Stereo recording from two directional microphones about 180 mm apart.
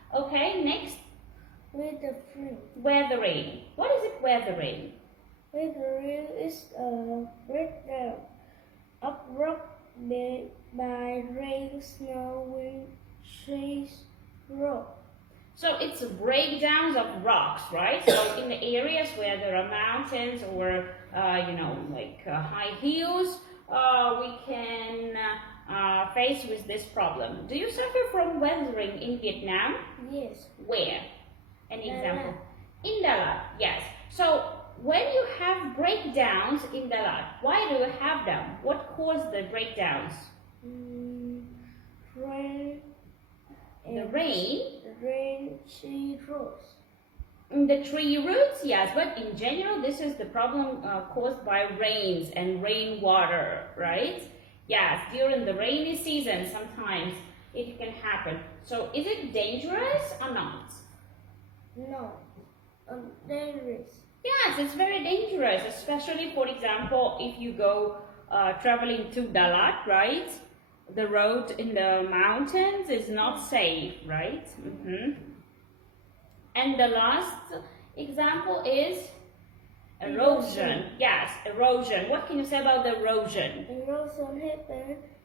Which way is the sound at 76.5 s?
55° left (ahead or behind).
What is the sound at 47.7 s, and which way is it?
A woman's voice, 55° left (ahead or behind).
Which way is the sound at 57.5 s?
50° left (ahead or behind).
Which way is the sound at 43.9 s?
50° left (ahead or behind).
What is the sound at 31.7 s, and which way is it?
A man's voice, 50° left (ahead or behind).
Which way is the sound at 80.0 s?
50° left (ahead or behind).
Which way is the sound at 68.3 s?
50° left (ahead or behind).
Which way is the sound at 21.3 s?
50° left (ahead or behind).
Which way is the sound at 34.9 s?
55° left (ahead or behind).